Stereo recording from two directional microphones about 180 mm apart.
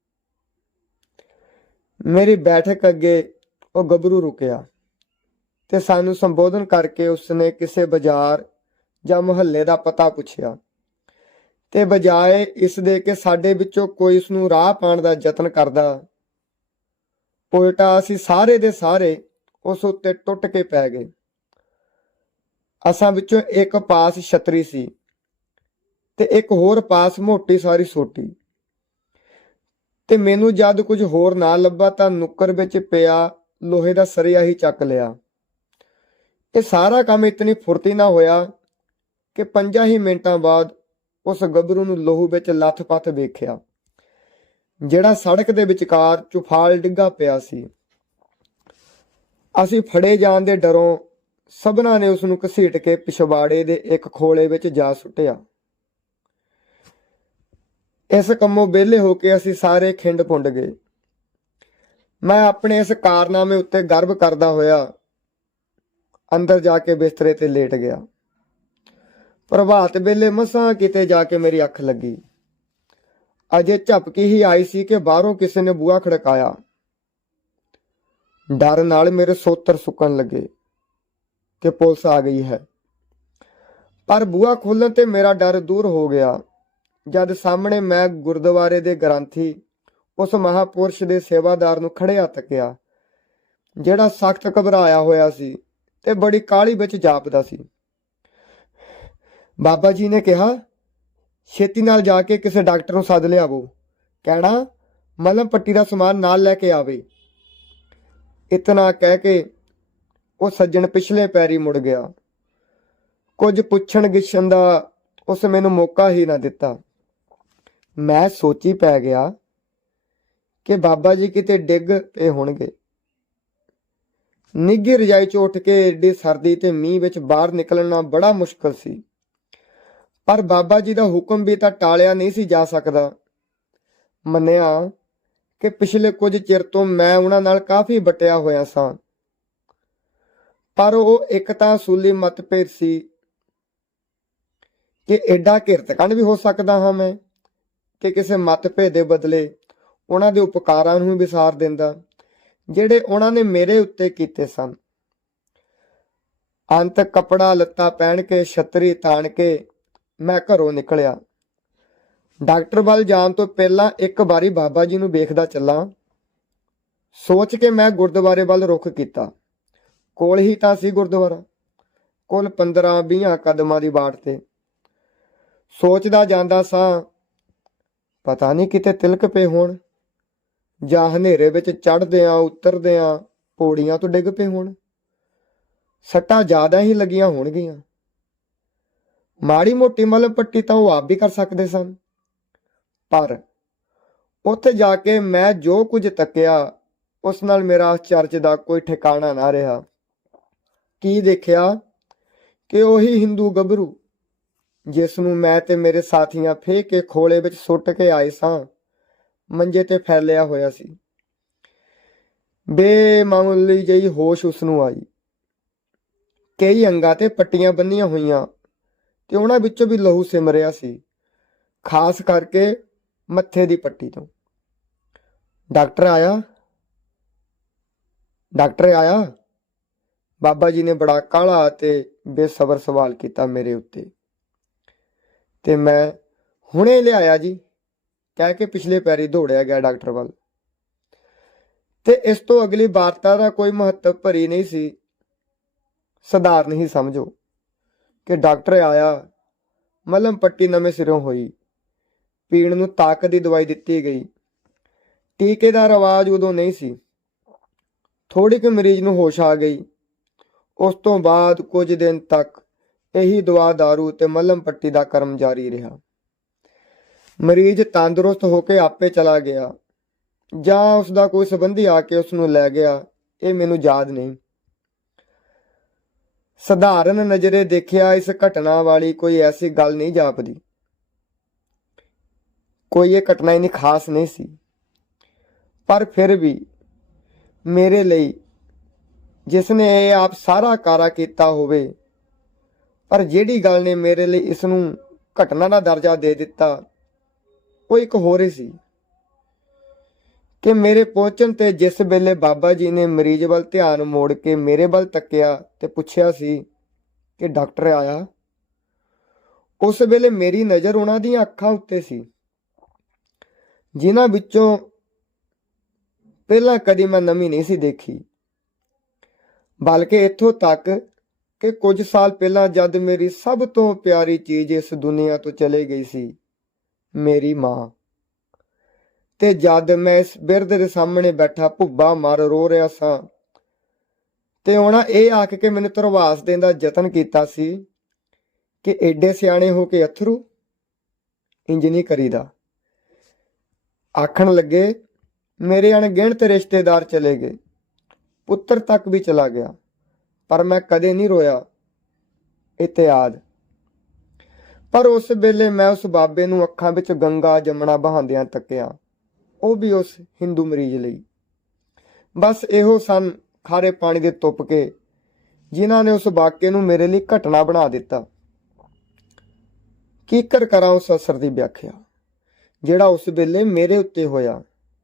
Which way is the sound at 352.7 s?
30° left (ahead or behind).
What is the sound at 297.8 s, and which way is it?
Speech, 30° left (ahead or behind).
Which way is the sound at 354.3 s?
30° left (ahead or behind).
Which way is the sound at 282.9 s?
30° left (ahead or behind).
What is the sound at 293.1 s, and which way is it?
Speech, 30° left (ahead or behind).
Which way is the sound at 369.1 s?
30° left (ahead or behind).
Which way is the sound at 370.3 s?
35° left (ahead or behind).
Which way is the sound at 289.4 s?
30° left (ahead or behind).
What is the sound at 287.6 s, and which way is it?
Speech, 30° left (ahead or behind).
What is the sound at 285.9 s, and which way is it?
Speech, 35° left (ahead or behind).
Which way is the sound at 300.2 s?
30° left (ahead or behind).